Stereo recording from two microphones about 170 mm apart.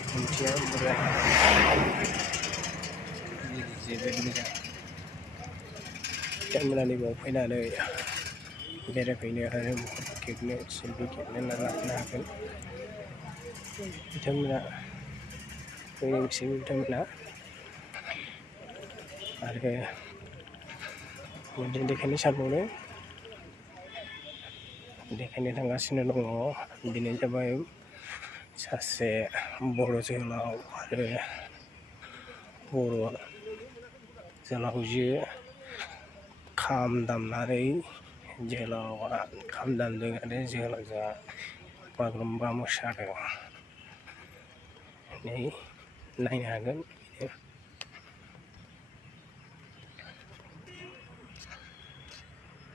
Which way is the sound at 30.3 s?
10° left (ahead or behind).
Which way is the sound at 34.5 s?
10° right (ahead or behind).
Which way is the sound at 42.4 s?
5° right (ahead or behind).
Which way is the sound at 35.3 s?
10° right (ahead or behind).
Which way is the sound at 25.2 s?
10° right (ahead or behind).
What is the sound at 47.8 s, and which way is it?
Vehicle, 10° left (ahead or behind).